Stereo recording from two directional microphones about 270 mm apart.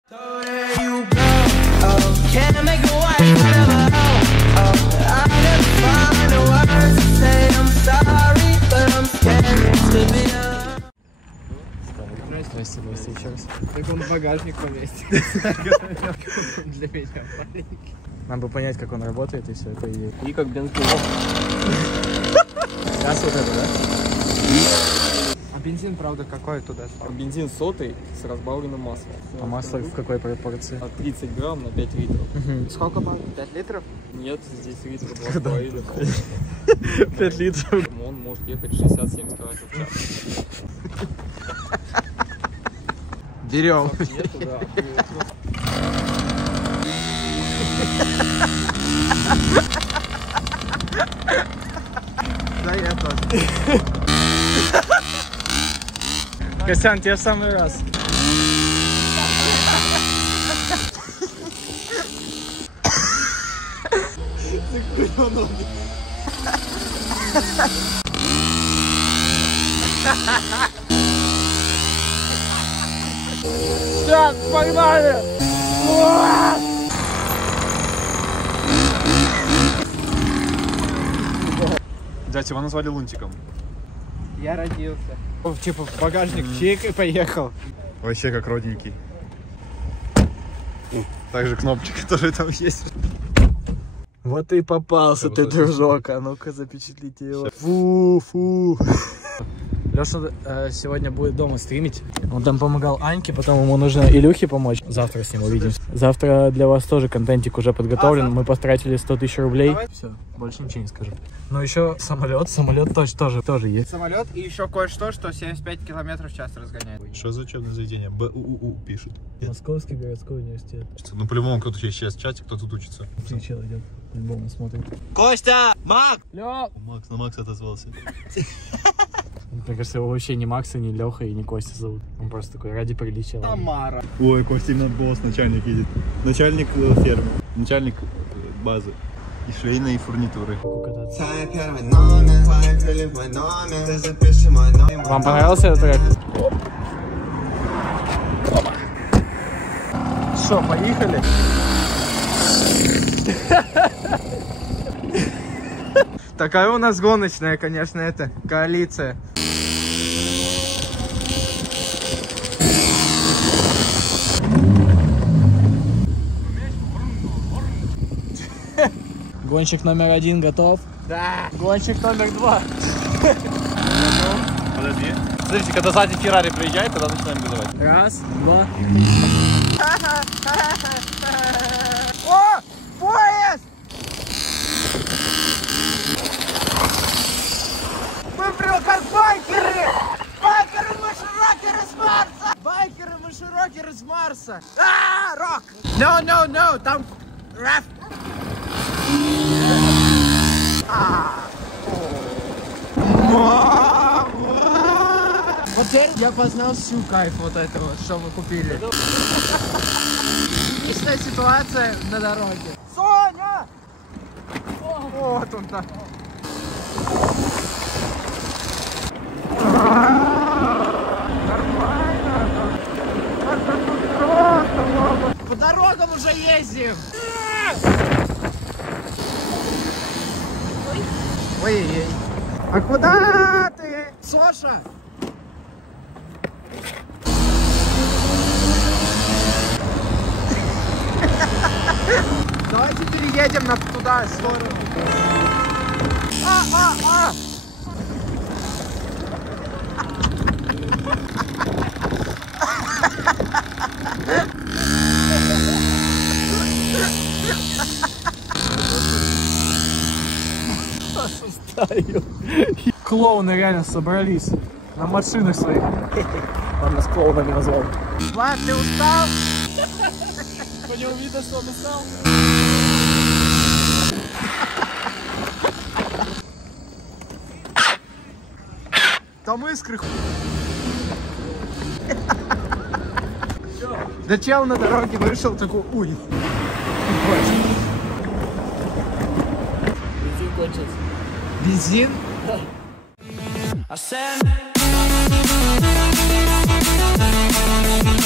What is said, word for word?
So there you go. Oh, can't make a wife forever. Oh, I never find the words to say I'm sorry, but I'm scared to be alone. Здрасте, здрасте еще раз. Как он багажник поместит. Для меня маленький. Нам бы понять, как он работает, и все это и... И как бензопила. Сейчас вот это, да? А бензин, правда, какой туда? Бензин сотый с разбавленным маслом. А масло в какой пропорции? От тридцать грамм на пять литров. Угу. Сколько по? пять литров? Нет, здесь литров два с половиной. пять литров. Он может ехать шестьдесят-семьдесят километров в час. Берем. Нету, да. Да, я тоже. Костян, тебе в самый раз. Сейчас, погнали! Дядь, его назвали Лунтиком. Я родился. Типа в багажник mm-hmm. чик и поехал. Вообще как родненький. Также кнопочка тоже там есть. Вот и попался ты, дружок. А ну-ка запечатлите его. Фу-фу. Леша э, сегодня будет дома стримить. Он там помогал Аньке, потом ему нужно Илюхе помочь. Завтра с ним увидимся. Завтра для вас тоже контентик уже подготовлен. А, Мы потратили сто тысяч рублей. Давай. Все, больше ничего не скажу. Ну еще самолет. Самолет тоже, тоже, тоже есть. Самолет и еще кое-что, что семьдесят пять километров в час разгоняет. Что за учебное заведение? Б У У У пишет. Московский городской университет. Ну по-любому кто-то сейчас в чате, кто тут учится. Чел идет. По-любому смотрит. Костя! Макс! Лё! Макс, на Макс отозвался. Мне кажется, его вообще не Макса, не Леха и не Костя зовут. Он просто такой ради приличия. Тамара. Ой, Костя, именно голос начальник едет. Начальник фермы. Начальник базы. И швейной фурнитуры. Вам понравился этот трек? Что, поехали? Такая у нас гоночная, конечно, это коалиция. Гонщик номер один готов? Да. Гонщик номер два. Подожди. Смотрите, когда сзади Феррари приезжает, тогда начинаем газовать. Раз, два. О! Поезд! Мы прям как байкеры! Байкеры мы широкеры с Марса! Байкеры мы широкеры с Марса! А, рок! No, no, no! Там... Раф! Вот теперь я познал всю кайф вот этого, что мы купили. Личная ситуация на дороге. Соня! Вот он-то. Нормально. По дорогам уже ездим. Ой-ой-ой. А куда ты? Соша! Давайте переедем на туда, в сторону. А, а, а! Клоуны реально собрались на машинах своих. Он нас клоунами назвал. Влад, ты устал? По нему видно, что он устал. Там искры. Да чел на дороге вышел такой, уй. Бензин кончился. Бензин? Да.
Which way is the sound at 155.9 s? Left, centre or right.
Centre.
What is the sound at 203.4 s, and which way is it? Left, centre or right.
Sheep, centre.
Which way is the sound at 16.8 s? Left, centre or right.
Right.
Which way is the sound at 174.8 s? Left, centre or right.
Centre.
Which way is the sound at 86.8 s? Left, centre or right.
Left.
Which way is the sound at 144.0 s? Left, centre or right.
Right.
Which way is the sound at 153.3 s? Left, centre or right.
Centre.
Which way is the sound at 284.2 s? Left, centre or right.
Centre.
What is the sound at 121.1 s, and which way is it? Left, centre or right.
Speech, centre.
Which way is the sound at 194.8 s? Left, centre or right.
Centre.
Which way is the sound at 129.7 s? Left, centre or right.
Centre.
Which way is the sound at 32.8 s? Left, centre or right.
Centre.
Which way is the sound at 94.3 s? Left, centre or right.
Centre.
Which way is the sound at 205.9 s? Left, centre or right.
Left.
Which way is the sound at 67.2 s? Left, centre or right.
Centre.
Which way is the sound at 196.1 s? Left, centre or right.
Centre.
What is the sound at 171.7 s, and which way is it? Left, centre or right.
Speech, centre.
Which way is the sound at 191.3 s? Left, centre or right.
Centre.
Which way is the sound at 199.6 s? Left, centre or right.
Centre.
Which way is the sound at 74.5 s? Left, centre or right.
Centre.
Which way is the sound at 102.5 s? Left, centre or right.
Centre.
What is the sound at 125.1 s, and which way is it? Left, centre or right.
Speech, left.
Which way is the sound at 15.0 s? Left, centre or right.
Centre.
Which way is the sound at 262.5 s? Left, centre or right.
Centre.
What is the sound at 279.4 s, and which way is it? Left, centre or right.
Speech, centre.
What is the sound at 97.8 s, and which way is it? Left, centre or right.
Speech, centre.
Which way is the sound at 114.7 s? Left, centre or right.
Centre.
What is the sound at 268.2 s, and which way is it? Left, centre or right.
Speech, centre.